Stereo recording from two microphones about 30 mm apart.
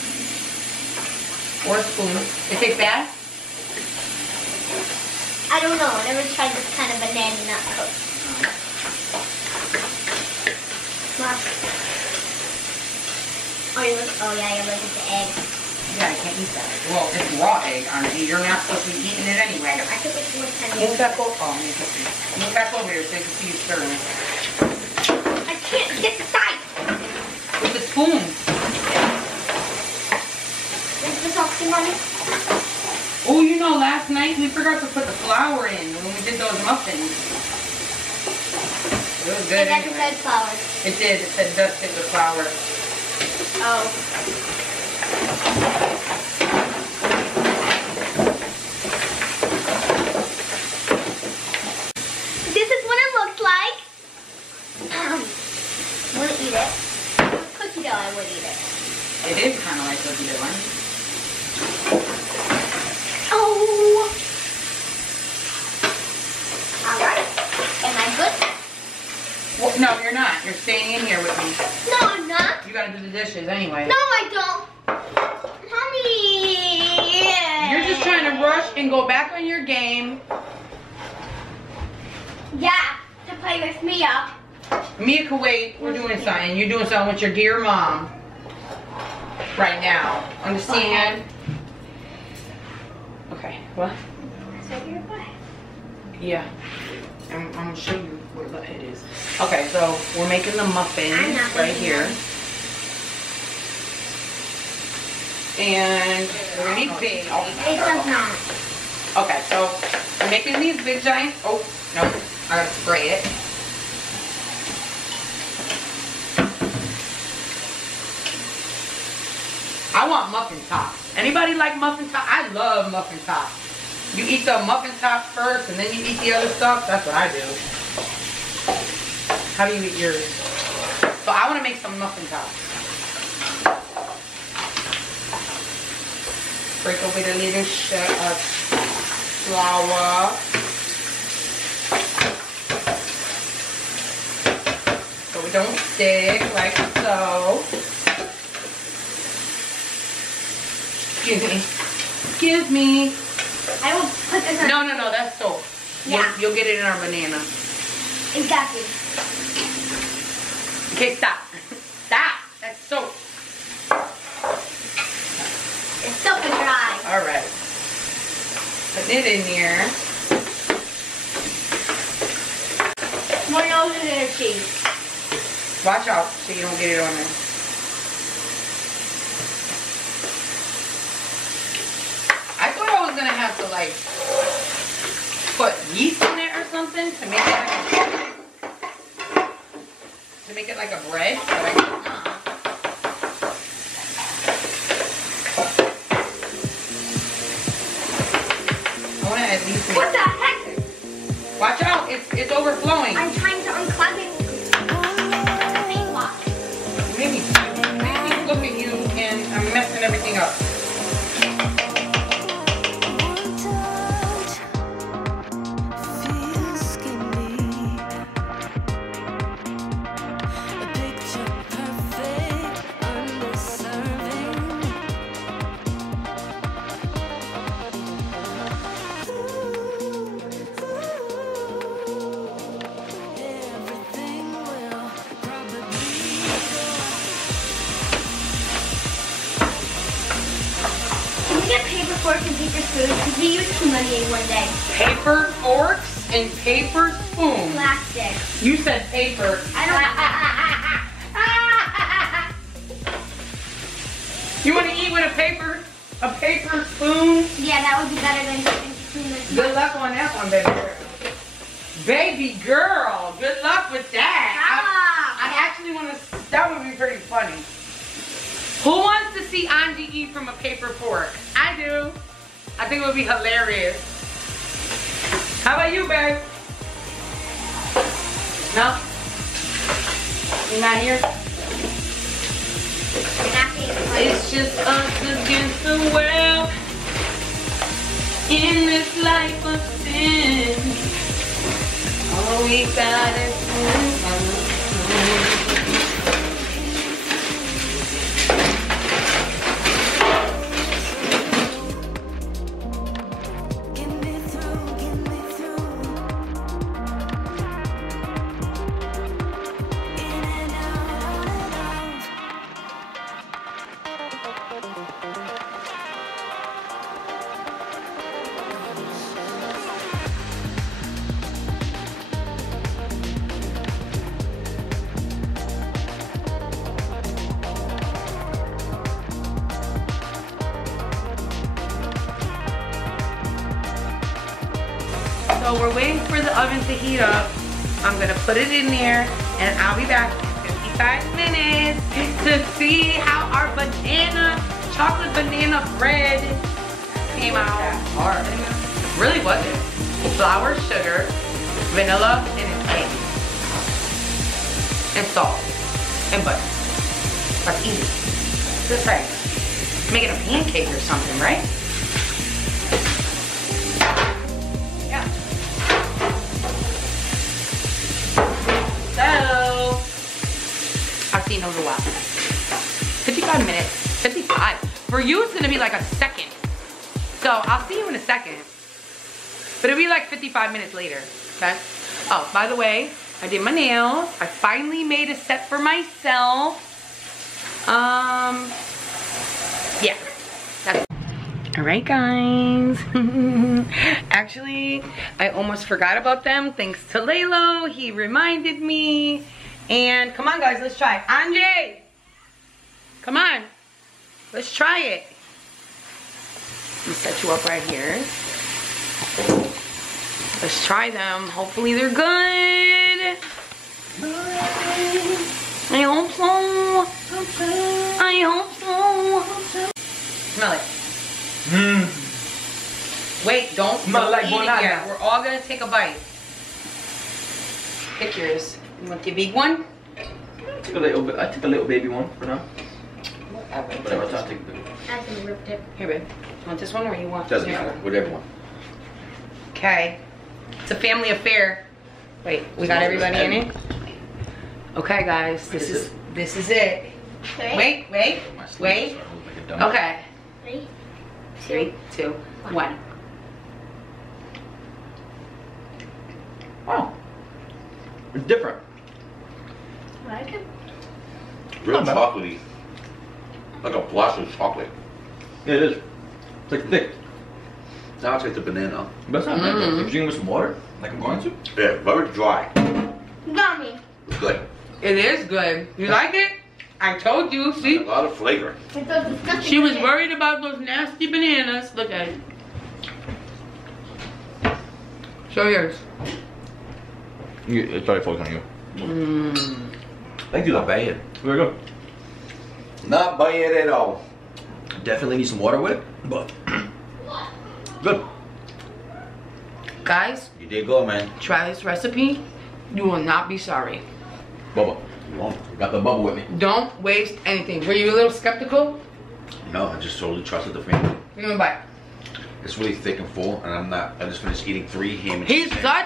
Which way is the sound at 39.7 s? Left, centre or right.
Centre.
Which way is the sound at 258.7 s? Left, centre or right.
Centre.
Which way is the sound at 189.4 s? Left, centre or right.
Right.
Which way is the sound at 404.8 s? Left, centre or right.
Centre.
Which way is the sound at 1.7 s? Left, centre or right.
Centre.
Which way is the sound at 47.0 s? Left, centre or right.
Centre.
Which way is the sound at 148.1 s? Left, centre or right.
Right.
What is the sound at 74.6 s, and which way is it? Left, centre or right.
Dishes, centre.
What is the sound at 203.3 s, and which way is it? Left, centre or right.
Speech, right.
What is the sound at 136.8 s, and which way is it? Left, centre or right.
Speech, right.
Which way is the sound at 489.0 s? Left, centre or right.
Centre.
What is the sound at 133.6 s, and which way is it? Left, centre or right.
Stir, right.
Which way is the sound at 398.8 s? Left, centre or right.
Centre.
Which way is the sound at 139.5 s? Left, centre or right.
Right.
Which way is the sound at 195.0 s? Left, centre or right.
Right.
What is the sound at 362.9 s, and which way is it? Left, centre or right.
Music, centre.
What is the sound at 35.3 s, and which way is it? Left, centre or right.
Speech, centre.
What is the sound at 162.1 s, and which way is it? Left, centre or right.
Speech, left.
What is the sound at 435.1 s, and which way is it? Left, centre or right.
A woman's voice, centre.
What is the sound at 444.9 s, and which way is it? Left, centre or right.
Speech, centre.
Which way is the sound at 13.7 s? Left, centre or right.
Centre.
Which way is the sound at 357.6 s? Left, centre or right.
Centre.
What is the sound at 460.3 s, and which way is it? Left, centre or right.
Speech, centre.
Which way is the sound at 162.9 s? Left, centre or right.
Centre.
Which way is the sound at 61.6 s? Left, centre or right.
Right.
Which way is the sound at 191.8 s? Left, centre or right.
Centre.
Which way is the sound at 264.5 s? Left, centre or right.
Centre.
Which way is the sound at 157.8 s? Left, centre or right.
Right.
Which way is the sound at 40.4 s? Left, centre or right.
Right.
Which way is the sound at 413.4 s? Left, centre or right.
Centre.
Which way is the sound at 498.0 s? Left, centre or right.
Centre.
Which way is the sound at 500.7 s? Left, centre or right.
Centre.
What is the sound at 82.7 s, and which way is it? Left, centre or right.
Children playing, centre.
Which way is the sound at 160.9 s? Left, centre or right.
Centre.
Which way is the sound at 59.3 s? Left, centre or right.
Right.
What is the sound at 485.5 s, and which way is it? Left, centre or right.
Speech, centre.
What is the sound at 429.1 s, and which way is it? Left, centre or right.
Speech, centre.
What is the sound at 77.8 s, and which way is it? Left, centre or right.
A woman's voice, right.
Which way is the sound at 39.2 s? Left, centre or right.
Right.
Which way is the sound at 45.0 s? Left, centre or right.
Centre.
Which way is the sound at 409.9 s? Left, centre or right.
Centre.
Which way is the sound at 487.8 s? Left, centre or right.
Right.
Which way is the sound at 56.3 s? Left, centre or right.
Centre.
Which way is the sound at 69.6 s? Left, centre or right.
Centre.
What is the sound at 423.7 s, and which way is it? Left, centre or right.
A man's voice, centre.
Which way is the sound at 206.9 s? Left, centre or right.
Right.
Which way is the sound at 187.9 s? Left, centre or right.
Right.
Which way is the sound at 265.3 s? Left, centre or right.
Centre.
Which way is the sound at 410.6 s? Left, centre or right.
Centre.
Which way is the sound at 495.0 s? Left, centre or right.
Right.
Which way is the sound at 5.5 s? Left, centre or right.
Centre.